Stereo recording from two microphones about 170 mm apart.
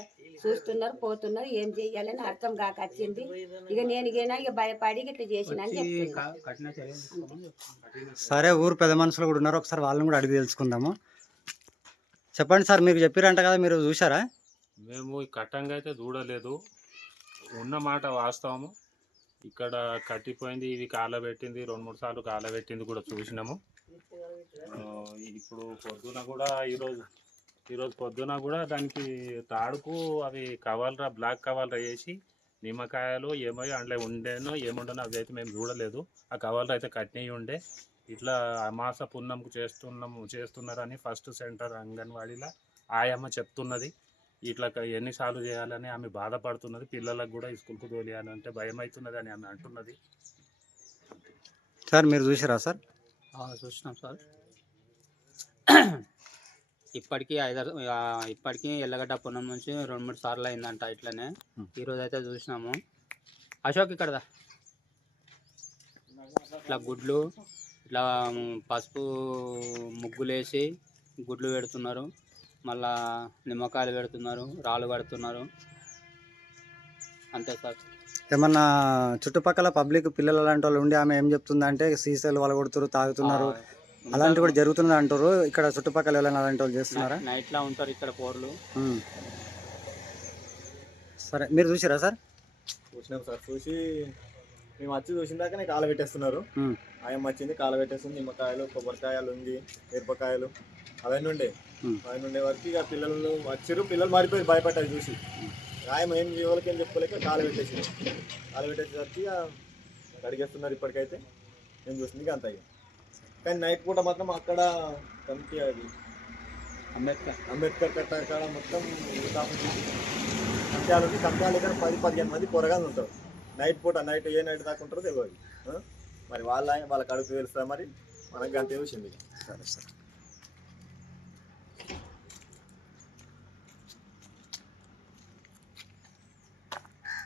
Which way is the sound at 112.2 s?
20° left (ahead or behind).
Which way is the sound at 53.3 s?
10° left (ahead or behind).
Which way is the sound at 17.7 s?
15° right (ahead or behind).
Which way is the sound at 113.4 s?
10° left (ahead or behind).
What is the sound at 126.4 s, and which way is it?
Speech, 10° left (ahead or behind).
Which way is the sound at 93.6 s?
20° left (ahead or behind).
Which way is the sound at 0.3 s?
10° right (ahead or behind).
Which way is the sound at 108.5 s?
20° left (ahead or behind).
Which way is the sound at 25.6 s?
5° left (ahead or behind).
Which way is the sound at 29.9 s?
25° left (ahead or behind).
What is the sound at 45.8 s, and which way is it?
Speech, 15° left (ahead or behind).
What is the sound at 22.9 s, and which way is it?
Speech, 5° left (ahead or behind).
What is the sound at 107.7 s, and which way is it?
Speech, 55° right (ahead or behind).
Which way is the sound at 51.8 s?
10° right (ahead or behind).